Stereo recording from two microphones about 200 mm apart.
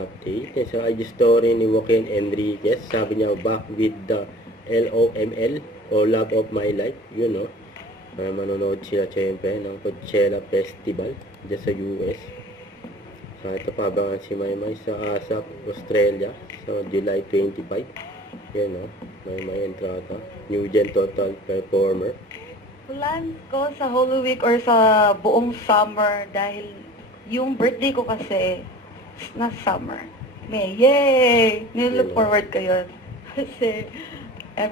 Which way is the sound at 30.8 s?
20° left (ahead or behind).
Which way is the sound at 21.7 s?
25° left (ahead or behind).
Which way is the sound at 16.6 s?
30° left (ahead or behind).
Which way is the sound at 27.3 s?
20° left (ahead or behind).